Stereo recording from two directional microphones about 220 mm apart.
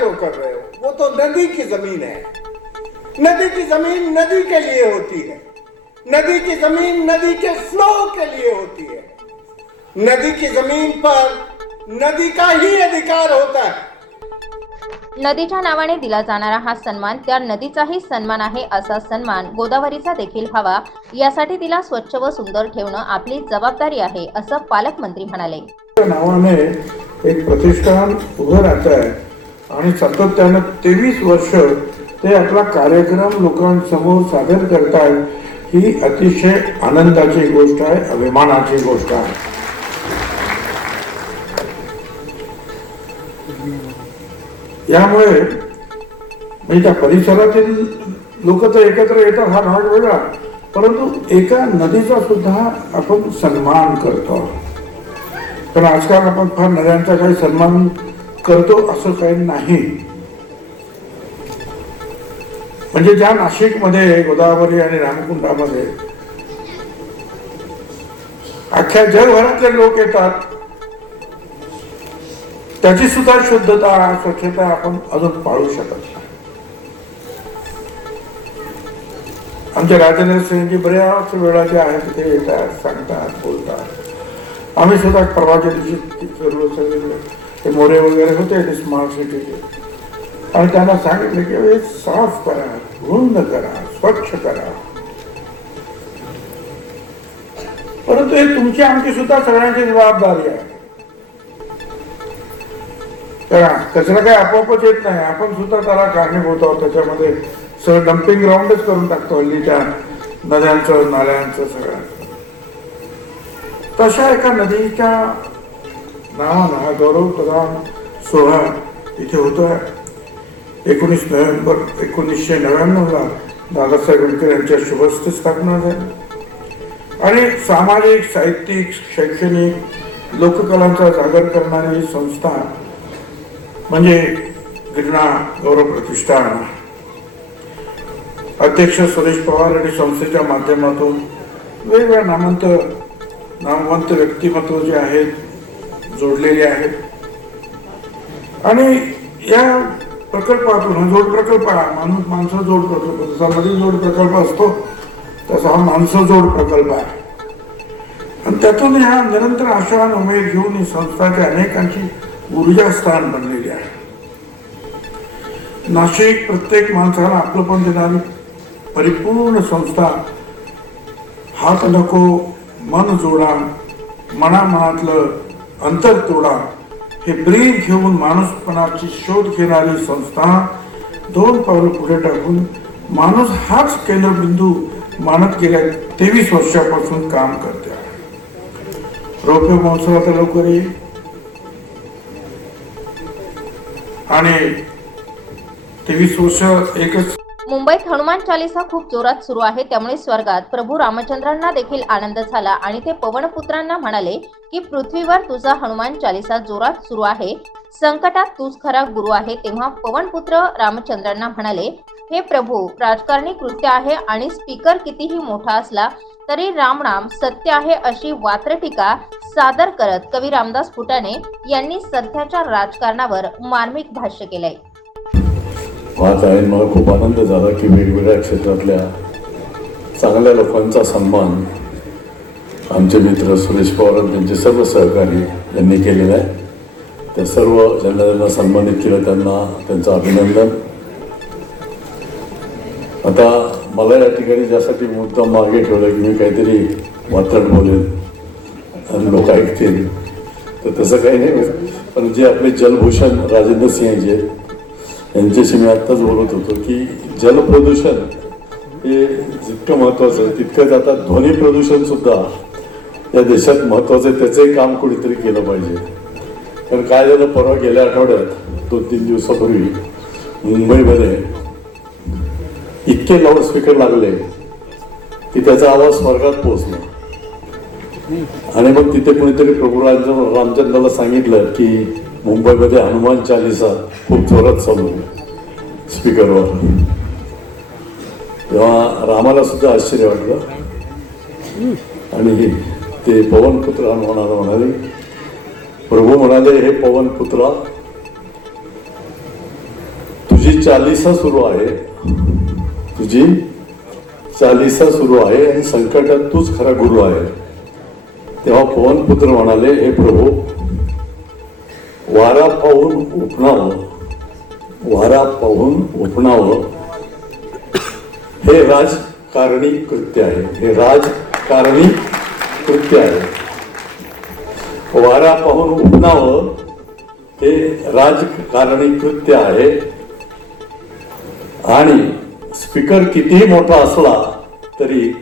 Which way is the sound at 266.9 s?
25° left (ahead or behind).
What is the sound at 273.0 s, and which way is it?
A man's voice, 25° left (ahead or behind).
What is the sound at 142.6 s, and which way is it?
A man's voice, 25° left (ahead or behind).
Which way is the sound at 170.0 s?
25° left (ahead or behind).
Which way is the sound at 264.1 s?
25° left (ahead or behind).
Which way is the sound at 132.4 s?
25° left (ahead or behind).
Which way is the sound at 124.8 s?
25° left (ahead or behind).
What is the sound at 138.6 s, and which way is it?
A man's voice, 25° left (ahead or behind).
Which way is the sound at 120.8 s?
25° left (ahead or behind).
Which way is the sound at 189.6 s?
25° left (ahead or behind).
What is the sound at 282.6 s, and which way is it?
A man's voice, 25° left (ahead or behind).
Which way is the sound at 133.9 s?
25° left (ahead or behind).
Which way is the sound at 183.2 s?
25° left (ahead or behind).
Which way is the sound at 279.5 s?
25° left (ahead or behind).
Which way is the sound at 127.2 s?
25° left (ahead or behind).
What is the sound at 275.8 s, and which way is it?
A man's voice, 25° left (ahead or behind).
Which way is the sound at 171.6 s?
25° left (ahead or behind).